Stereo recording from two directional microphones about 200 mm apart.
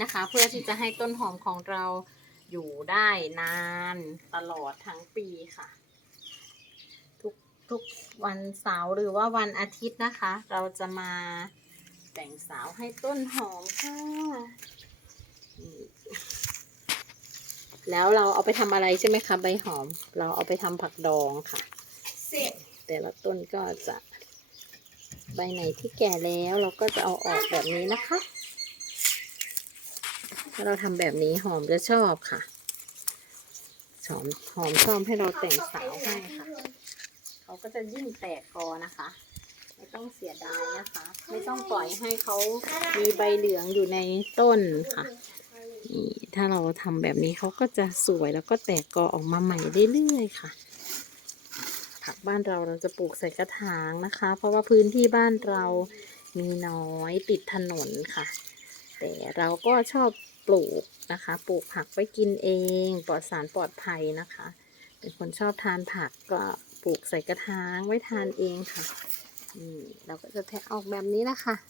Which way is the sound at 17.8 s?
35° right (ahead or behind).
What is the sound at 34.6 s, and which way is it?
Speech, 35° right (ahead or behind).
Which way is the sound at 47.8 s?
55° left (ahead or behind).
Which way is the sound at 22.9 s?
35° right (ahead or behind).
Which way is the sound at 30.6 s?
45° right (ahead or behind).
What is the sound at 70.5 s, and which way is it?
Speech, 15° left (ahead or behind).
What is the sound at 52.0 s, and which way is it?
Speech, 55° left (ahead or behind).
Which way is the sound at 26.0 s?
40° right (ahead or behind).